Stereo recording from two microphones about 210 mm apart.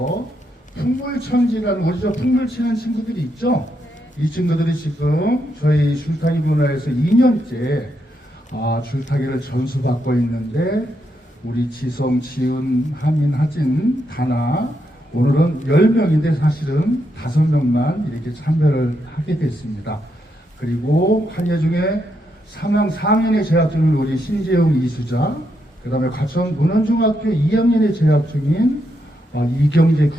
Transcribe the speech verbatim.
풍물청지라는 우리 저 풍물 치는 친구들이 있죠. 이 친구들이 지금 저희 줄타기 문화에서 이 년째 아, 줄타기를 전수받고 있는데 우리 지성, 지훈, 하민, 하진, 다나 오늘은 열 명인데 사실은 다섯 명만 이렇게 참여를 하게 됐습니다. 그리고 한예 중에 삼 학 사 학년에 재학 중인 우리 신재용 이수자, 그 다음에 과천 문헌중학교 이 학년에 재학 중인 어, 이경재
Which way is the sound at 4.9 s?
50° left (ahead or behind).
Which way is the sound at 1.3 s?
55° left (ahead or behind).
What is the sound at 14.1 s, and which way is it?
A man's voice, 50° left (ahead or behind).